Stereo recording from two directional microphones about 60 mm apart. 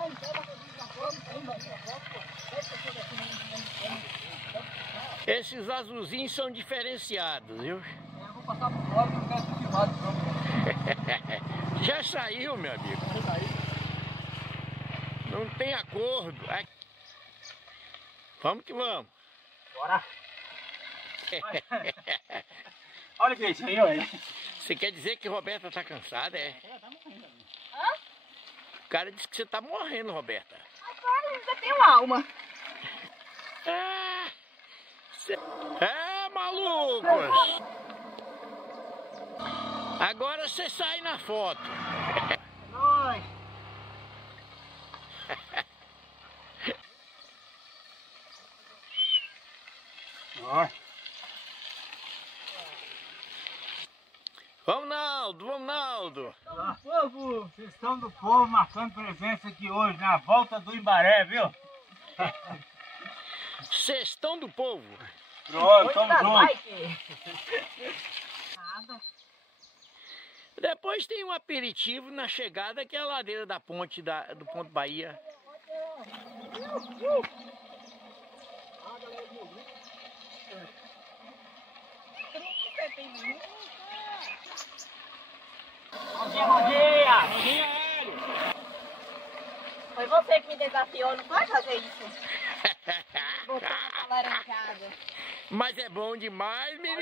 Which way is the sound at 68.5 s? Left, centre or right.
Centre.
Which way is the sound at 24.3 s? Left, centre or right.
Right.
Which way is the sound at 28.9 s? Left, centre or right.
Right.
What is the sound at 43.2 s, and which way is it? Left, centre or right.
Vehicle, right.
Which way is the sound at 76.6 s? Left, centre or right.
Centre.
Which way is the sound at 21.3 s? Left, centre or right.
Right.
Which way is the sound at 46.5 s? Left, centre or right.
Centre.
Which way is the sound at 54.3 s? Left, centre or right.
Right.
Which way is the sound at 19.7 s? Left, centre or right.
Left.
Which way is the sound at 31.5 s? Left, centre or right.
Centre.